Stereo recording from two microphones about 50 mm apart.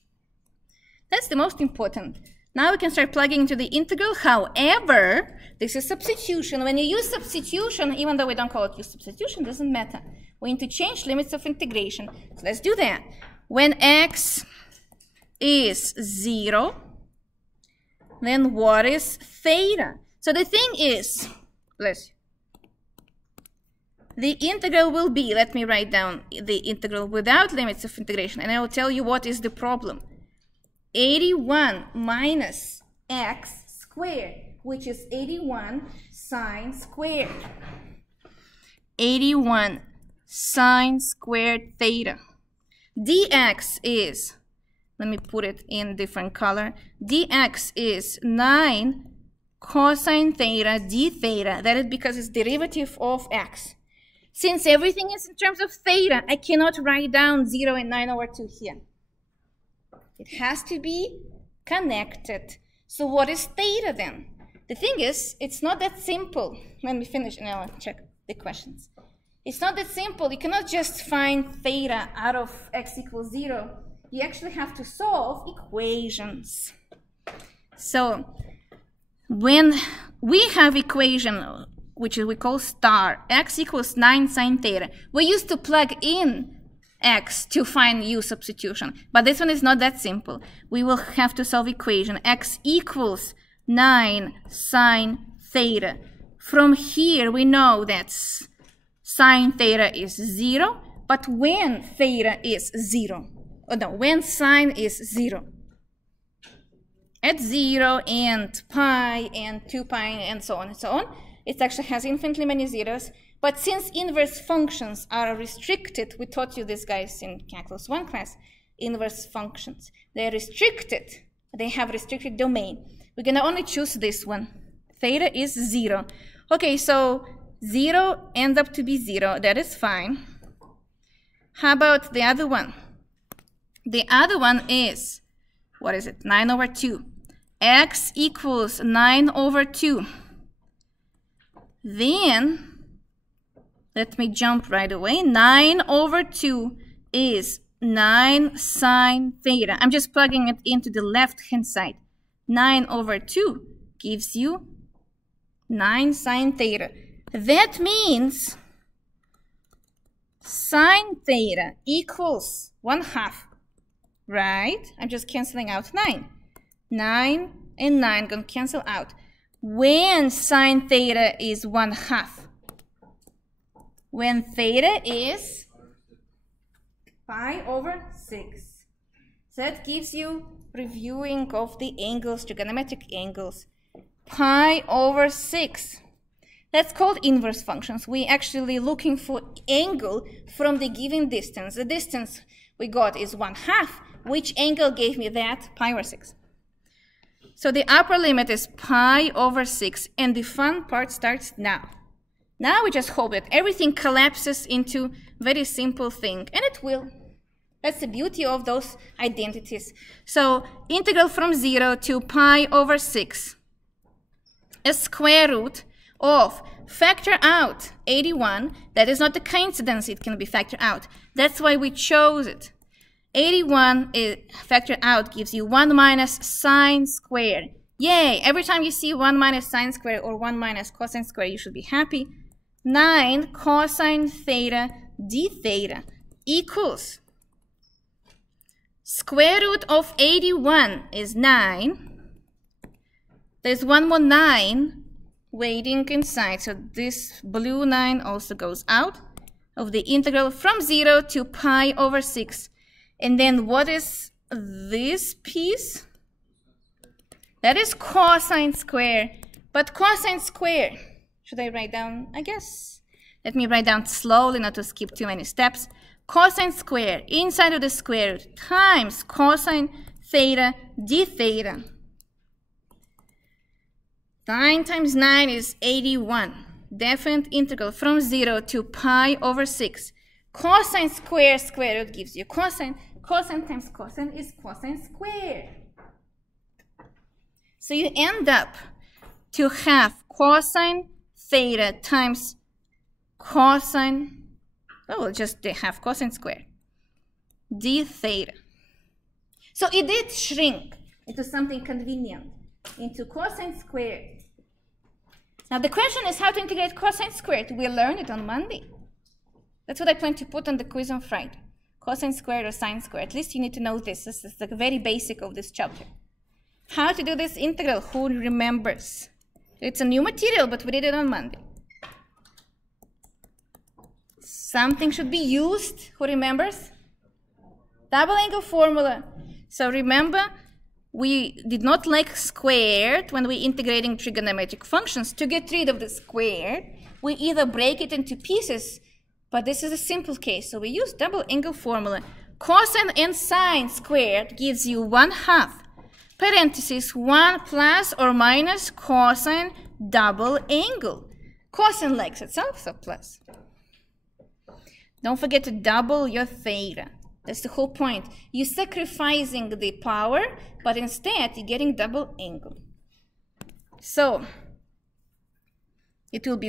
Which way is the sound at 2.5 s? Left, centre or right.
Centre.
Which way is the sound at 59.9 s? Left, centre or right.
Centre.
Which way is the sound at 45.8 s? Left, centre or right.
Centre.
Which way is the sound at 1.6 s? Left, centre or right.
Right.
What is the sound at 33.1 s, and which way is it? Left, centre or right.
Speech, right.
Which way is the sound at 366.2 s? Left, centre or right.
Centre.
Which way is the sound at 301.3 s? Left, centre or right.
Right.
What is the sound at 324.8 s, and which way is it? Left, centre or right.
A woman's voice, right.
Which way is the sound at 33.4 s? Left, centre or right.
Right.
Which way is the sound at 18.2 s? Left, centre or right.
Centre.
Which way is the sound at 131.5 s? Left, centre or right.
Centre.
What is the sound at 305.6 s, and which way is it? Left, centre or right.
A woman's voice, right.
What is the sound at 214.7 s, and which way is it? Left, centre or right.
A woman's voice, centre.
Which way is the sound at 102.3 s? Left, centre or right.
Centre.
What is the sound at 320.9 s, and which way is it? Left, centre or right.
Speech, centre.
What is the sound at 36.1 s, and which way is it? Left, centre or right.
A woman's voice, right.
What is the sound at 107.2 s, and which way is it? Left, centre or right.
A woman's voice, centre.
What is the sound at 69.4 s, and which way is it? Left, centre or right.
A woman's voice, centre.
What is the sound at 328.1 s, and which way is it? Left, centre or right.
Speech, centre.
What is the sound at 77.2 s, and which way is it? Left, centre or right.
Chopping, centre.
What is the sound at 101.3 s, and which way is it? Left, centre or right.
A woman's voice, right.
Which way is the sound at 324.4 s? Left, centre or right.
Centre.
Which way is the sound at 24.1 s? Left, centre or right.
Centre.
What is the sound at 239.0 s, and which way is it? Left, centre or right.
A woman's voice, centre.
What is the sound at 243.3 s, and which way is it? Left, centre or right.
A woman's voice, centre.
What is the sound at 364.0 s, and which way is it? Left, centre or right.
A woman's voice, centre.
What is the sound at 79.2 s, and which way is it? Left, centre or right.
A woman's voice, centre.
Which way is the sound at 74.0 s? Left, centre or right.
Right.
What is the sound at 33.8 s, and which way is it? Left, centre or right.
A woman's voice, right.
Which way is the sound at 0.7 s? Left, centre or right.
Centre.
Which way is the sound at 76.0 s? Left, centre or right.
Right.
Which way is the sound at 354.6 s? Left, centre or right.
Centre.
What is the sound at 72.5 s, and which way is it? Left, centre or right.
A woman's voice, right.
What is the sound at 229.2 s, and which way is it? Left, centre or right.
A woman's voice, centre.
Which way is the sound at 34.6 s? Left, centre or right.
Right.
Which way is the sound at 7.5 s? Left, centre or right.
Right.